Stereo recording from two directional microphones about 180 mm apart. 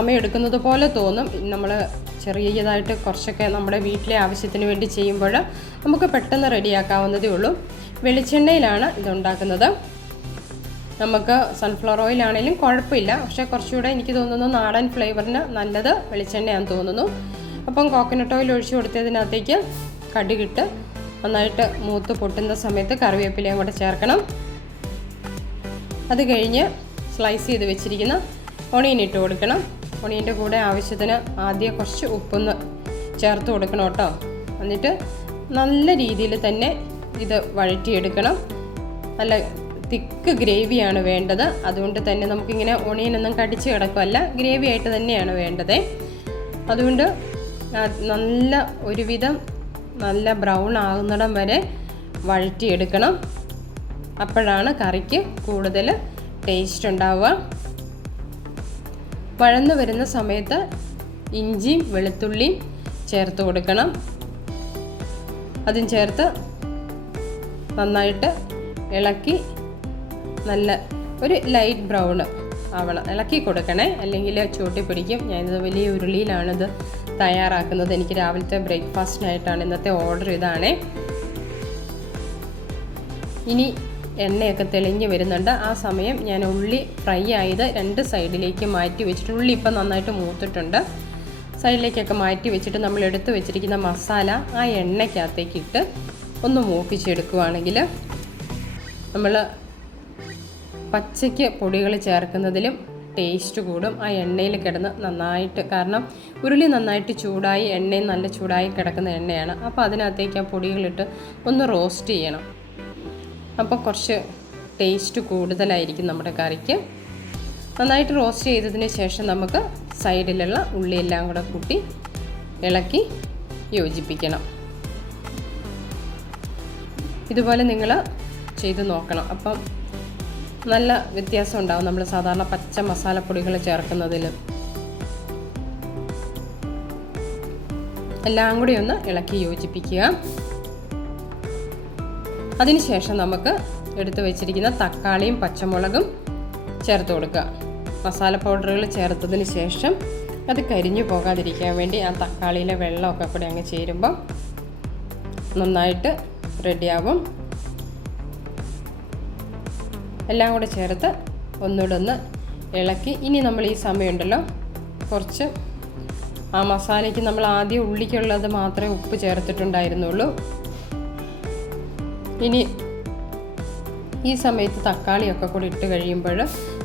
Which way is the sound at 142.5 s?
5° right (ahead or behind).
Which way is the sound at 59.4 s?
5° right (ahead or behind).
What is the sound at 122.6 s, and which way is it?
A woman's voice, 5° right (ahead or behind).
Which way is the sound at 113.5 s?
5° right (ahead or behind).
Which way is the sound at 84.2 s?
5° right (ahead or behind).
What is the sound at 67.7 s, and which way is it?
A woman's voice, 5° right (ahead or behind).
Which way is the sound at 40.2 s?
5° right (ahead or behind).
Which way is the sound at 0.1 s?
5° right (ahead or behind).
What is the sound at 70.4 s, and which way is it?
A woman's voice, 5° right (ahead or behind).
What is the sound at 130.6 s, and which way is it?
A woman's voice, 5° right (ahead or behind).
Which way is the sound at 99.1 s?
10° right (ahead or behind).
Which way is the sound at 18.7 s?
75° left (ahead or behind).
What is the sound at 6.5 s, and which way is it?
A woman's voice, centre (ahead or behind).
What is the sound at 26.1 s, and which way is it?
A woman's voice, 5° right (ahead or behind).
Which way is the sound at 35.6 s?
5° right (ahead or behind).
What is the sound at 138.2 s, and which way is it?
Speech, 5° right (ahead or behind).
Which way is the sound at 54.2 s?
5° right (ahead or behind).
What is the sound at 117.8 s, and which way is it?
A woman's voice, 5° right (ahead or behind).